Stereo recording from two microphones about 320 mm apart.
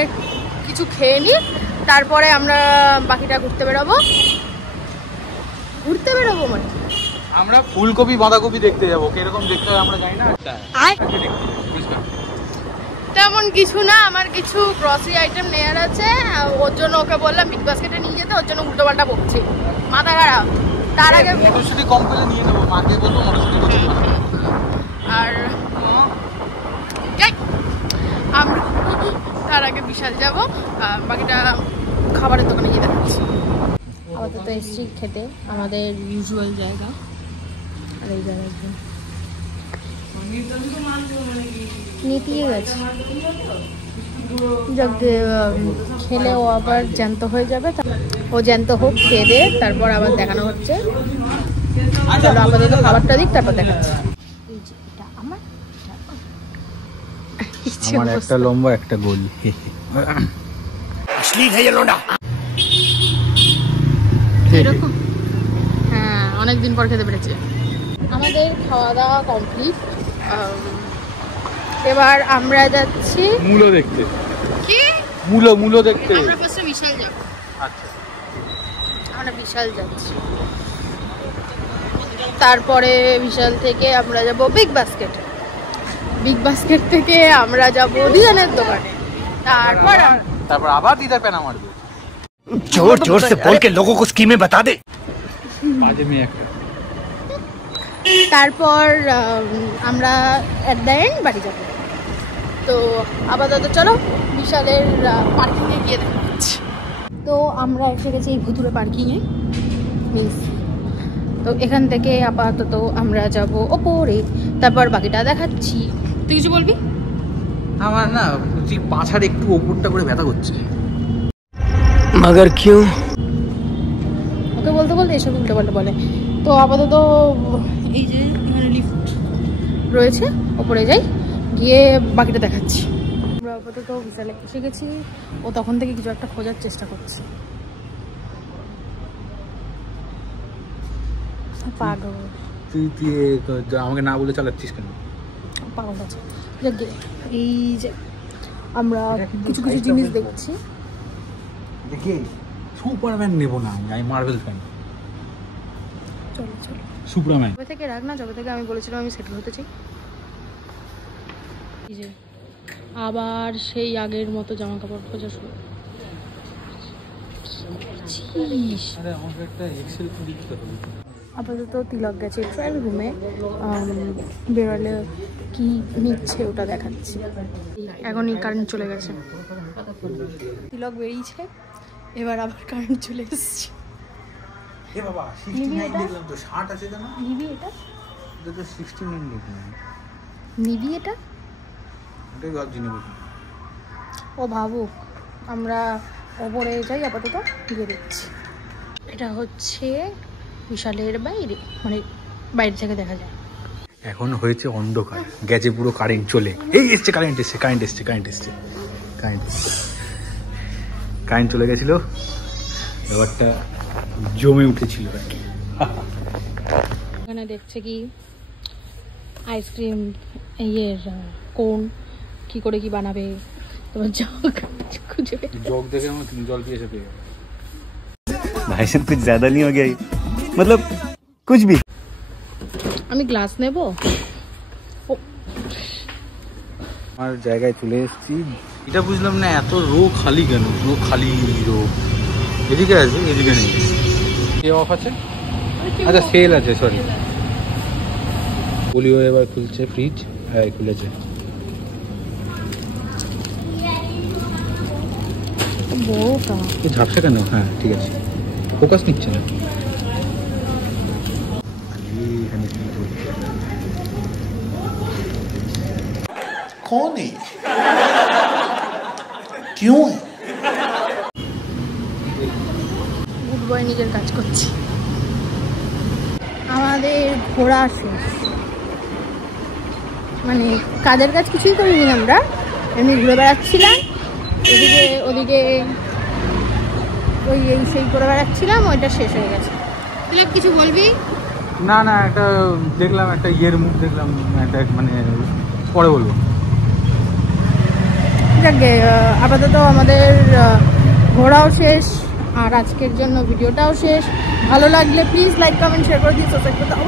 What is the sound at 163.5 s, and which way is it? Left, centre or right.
Speech, centre.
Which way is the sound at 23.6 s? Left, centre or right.
Right.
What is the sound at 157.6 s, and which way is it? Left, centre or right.
Speech, centre.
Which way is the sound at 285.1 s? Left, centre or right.
Centre.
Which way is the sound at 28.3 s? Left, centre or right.
Centre.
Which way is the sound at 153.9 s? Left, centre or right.
Centre.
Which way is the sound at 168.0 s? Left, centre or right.
Centre.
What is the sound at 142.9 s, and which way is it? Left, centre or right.
Speech, centre.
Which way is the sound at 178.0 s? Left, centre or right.
Centre.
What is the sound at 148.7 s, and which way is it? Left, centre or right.
Speech, centre.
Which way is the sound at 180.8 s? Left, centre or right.
Centre.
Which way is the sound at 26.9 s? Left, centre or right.
Centre.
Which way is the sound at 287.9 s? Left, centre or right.
Centre.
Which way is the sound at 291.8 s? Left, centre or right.
Centre.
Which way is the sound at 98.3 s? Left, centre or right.
Centre.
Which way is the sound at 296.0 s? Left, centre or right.
Centre.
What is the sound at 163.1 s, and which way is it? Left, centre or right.
Mantra, centre.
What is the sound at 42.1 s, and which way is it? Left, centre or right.
A woman's voice, centre.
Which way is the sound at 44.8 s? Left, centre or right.
Centre.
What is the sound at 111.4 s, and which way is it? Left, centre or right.
A woman's voice, centre.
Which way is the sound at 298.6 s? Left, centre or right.
Centre.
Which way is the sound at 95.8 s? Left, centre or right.
Left.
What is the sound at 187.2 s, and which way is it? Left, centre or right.
Speech, centre.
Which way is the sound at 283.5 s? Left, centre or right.
Centre.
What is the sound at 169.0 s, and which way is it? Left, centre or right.
A woman's voice, centre.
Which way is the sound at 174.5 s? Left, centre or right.
Centre.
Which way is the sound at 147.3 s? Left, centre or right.
Left.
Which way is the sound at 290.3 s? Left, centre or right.
Right.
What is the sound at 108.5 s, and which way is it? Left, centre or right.
A woman's voice, centre.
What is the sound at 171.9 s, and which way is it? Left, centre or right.
Speech, centre.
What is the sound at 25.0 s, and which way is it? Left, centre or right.
Vehicle, centre.